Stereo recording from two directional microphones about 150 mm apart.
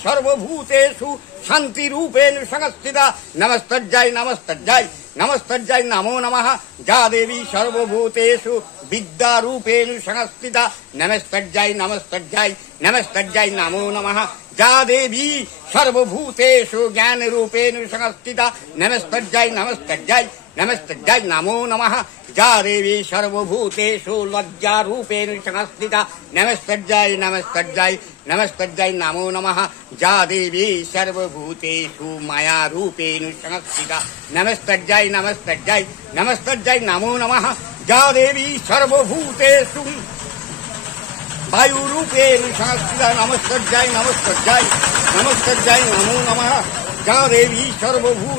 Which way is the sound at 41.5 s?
20° left (ahead or behind).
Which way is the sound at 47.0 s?
25° left (ahead or behind).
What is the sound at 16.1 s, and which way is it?
A man's voice, 25° left (ahead or behind).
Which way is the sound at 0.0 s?
25° left (ahead or behind).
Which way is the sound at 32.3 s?
25° left (ahead or behind).